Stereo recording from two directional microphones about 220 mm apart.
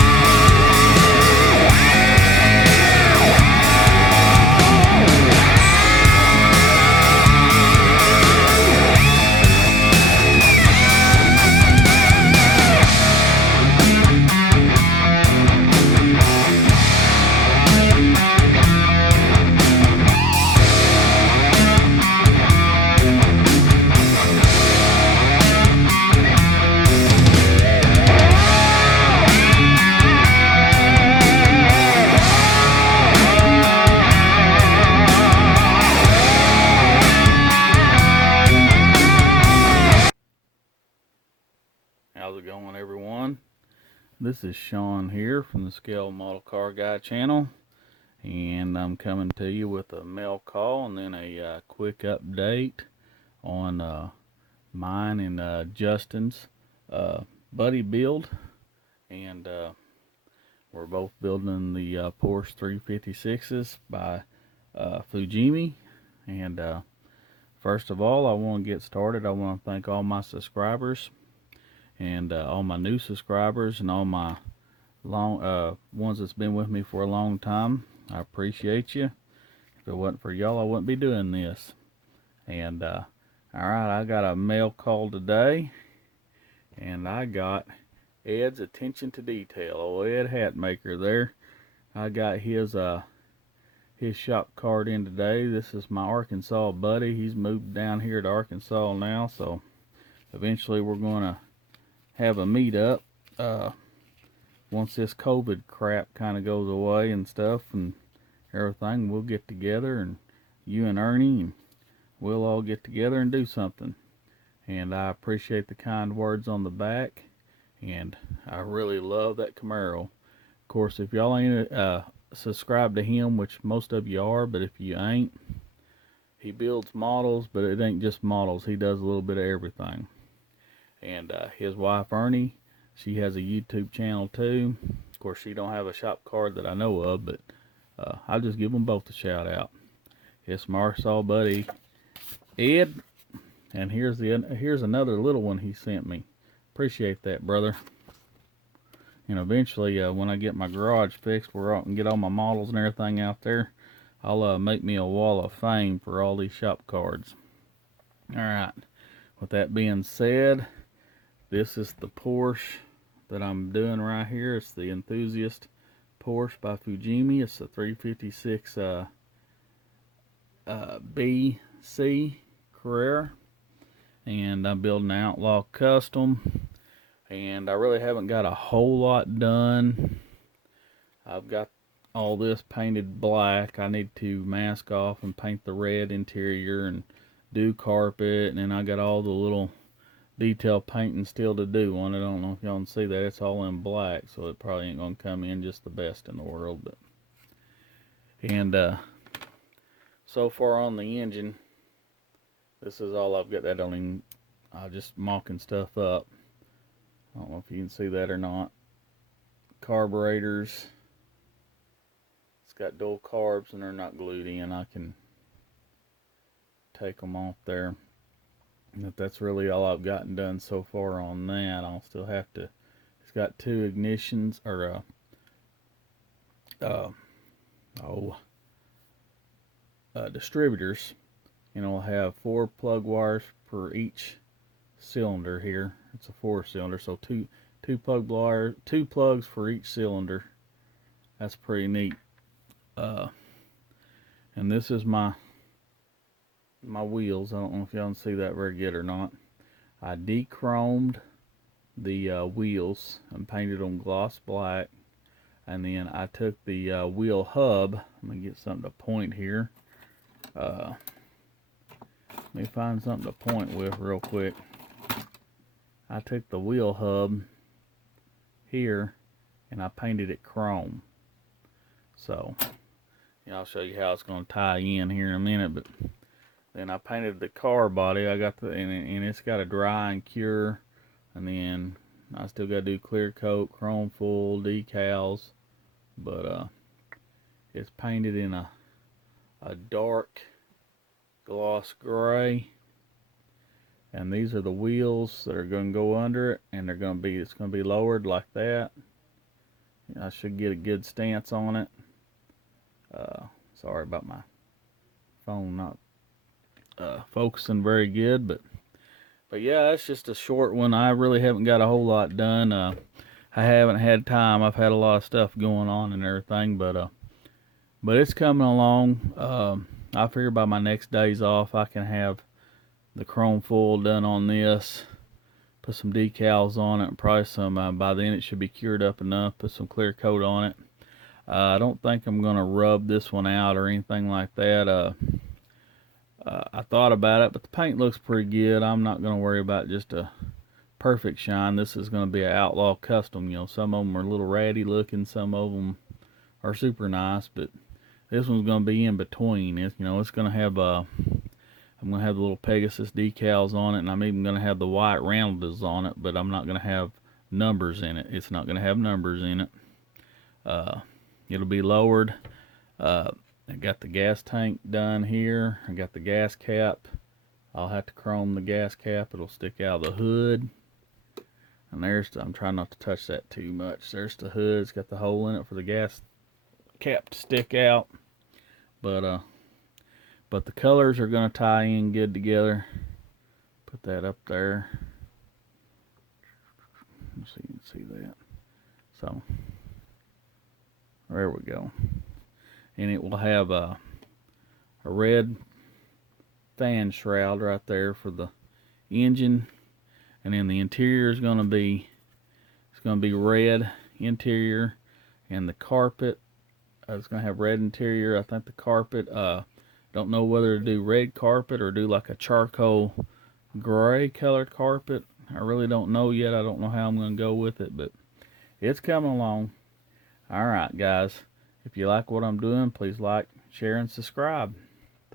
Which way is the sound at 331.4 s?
30° right (ahead or behind).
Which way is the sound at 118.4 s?
15° right (ahead or behind).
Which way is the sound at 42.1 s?
10° right (ahead or behind).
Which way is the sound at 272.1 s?
15° right (ahead or behind).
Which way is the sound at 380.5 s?
25° right (ahead or behind).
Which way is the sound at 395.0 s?
30° right (ahead or behind).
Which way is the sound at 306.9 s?
25° right (ahead or behind).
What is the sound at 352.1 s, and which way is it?
Speech, 25° right (ahead or behind).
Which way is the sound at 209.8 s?
15° right (ahead or behind).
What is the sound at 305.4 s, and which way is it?
Speech, 15° right (ahead or behind).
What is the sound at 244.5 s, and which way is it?
Speech, 30° right (ahead or behind).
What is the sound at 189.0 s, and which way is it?
Speech, 30° right (ahead or behind).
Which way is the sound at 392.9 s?
25° right (ahead or behind).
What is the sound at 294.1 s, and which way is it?
Speech, 15° right (ahead or behind).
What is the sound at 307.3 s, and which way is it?
Speech, 30° right (ahead or behind).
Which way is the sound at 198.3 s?
35° right (ahead or behind).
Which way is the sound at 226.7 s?
15° right (ahead or behind).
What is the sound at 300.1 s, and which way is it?
Speech, 15° right (ahead or behind).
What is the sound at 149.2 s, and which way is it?
Speech, 20° right (ahead or behind).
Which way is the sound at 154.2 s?
25° right (ahead or behind).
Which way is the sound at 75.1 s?
15° right (ahead or behind).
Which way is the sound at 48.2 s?
20° right (ahead or behind).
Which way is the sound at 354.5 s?
25° right (ahead or behind).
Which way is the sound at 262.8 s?
Centre (ahead or behind).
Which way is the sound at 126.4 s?
20° right (ahead or behind).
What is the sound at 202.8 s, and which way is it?
Speech, 15° right (ahead or behind).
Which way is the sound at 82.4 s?
15° right (ahead or behind).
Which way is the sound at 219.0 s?
15° right (ahead or behind).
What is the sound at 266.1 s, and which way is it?
Speech, 10° right (ahead or behind).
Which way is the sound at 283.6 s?
20° right (ahead or behind).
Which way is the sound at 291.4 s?
20° right (ahead or behind).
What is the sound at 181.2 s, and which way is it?
Speech, 20° right (ahead or behind).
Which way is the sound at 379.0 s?
30° right (ahead or behind).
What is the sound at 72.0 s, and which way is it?
Speech, 25° right (ahead or behind).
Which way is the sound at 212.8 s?
20° right (ahead or behind).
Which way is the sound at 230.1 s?
20° right (ahead or behind).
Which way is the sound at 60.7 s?
20° right (ahead or behind).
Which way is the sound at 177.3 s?
20° right (ahead or behind).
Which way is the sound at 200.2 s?
35° right (ahead or behind).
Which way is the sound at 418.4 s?
10° right (ahead or behind).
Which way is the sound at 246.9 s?
15° right (ahead or behind).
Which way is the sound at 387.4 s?
20° right (ahead or behind).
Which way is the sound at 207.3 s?
25° right (ahead or behind).